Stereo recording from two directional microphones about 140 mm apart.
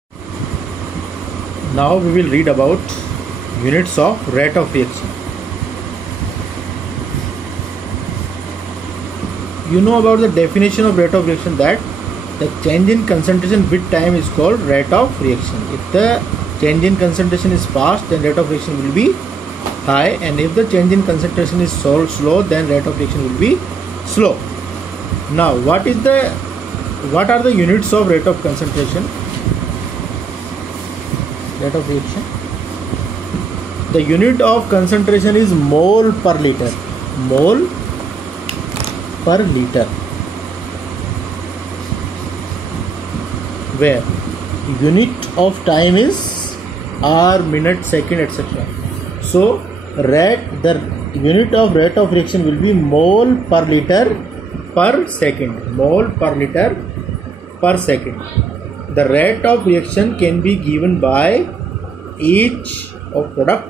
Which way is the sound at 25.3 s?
10° left (ahead or behind).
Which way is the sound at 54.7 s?
10° left (ahead or behind).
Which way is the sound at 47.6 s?
15° left (ahead or behind).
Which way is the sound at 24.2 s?
10° left (ahead or behind).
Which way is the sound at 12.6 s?
10° left (ahead or behind).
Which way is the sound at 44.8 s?
30° left (ahead or behind).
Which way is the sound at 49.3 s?
15° left (ahead or behind).